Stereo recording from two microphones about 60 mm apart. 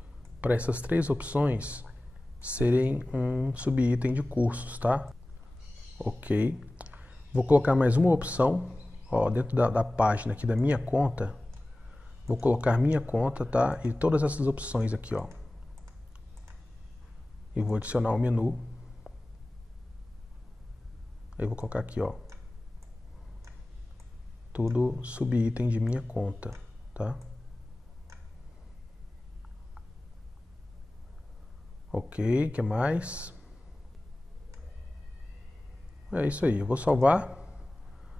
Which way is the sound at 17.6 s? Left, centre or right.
Centre.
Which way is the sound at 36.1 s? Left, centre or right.
Right.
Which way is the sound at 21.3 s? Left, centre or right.
Right.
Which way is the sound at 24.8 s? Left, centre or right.
Centre.